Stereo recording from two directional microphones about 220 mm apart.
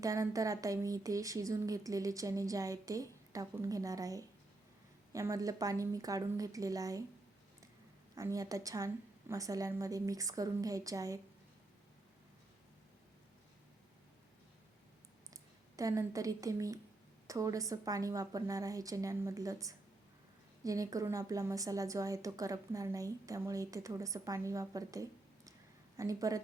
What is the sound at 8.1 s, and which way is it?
Speech, 15° right (ahead or behind).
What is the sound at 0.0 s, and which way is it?
Speech, 15° right (ahead or behind).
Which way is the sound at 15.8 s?
15° right (ahead or behind).